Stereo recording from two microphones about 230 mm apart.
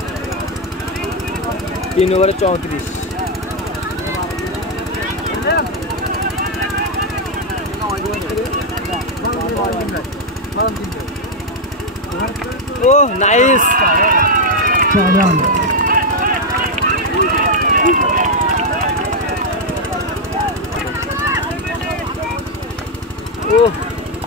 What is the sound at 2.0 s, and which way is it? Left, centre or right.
Speech, left.